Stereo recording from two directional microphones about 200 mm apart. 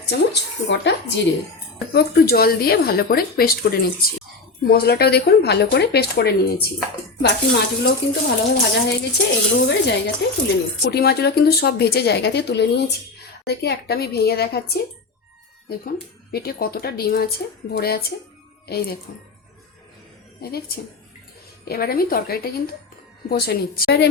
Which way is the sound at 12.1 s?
55° left (ahead or behind).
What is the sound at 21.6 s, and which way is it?
A woman's voice, 50° left (ahead or behind).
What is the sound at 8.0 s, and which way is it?
Speech, 55° left (ahead or behind).